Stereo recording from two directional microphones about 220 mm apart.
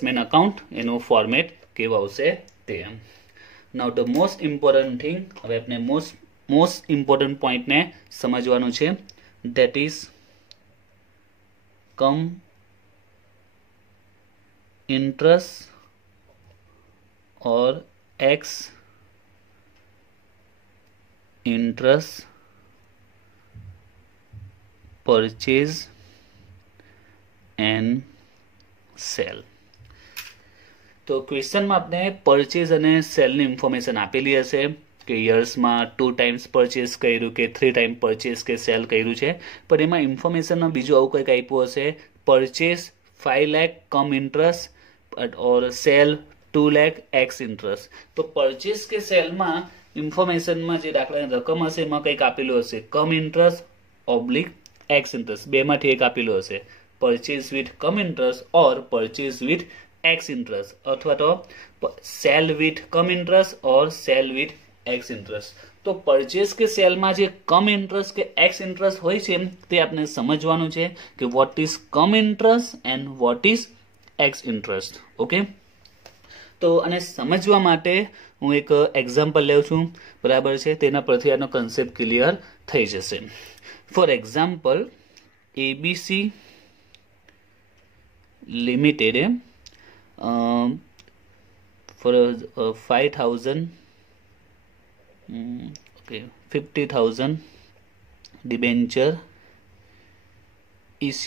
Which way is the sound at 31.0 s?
35° right (ahead or behind).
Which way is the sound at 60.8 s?
40° right (ahead or behind).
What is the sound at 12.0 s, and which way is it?
Speech, 55° right (ahead or behind).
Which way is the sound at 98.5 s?
30° right (ahead or behind).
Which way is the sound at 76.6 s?
30° right (ahead or behind).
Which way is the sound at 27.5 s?
55° right (ahead or behind).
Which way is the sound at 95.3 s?
40° right (ahead or behind).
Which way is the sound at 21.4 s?
50° right (ahead or behind).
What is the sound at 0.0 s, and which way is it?
Speech, 35° right (ahead or behind).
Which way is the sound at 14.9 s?
50° right (ahead or behind).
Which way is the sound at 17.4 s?
50° right (ahead or behind).